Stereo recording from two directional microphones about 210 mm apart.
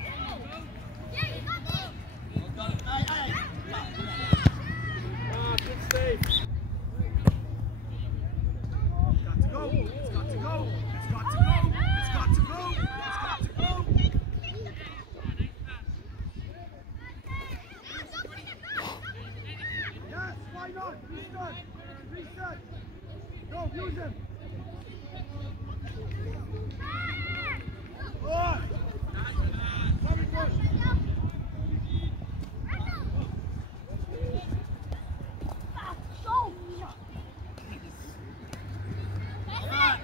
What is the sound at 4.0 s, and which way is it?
Run, 50° left (ahead or behind).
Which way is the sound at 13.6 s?
50° left (ahead or behind).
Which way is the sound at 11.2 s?
10° right (ahead or behind).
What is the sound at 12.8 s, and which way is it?
Run, 5° right (ahead or behind).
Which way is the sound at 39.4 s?
30° left (ahead or behind).